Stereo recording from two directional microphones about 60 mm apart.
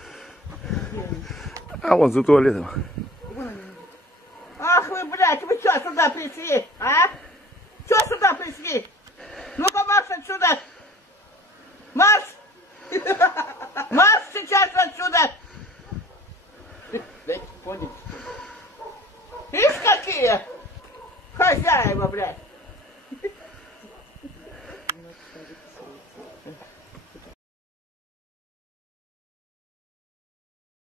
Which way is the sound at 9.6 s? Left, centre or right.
Left.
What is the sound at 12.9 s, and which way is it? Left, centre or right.
Chuckle, left.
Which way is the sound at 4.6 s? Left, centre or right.
Left.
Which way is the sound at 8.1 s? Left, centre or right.
Left.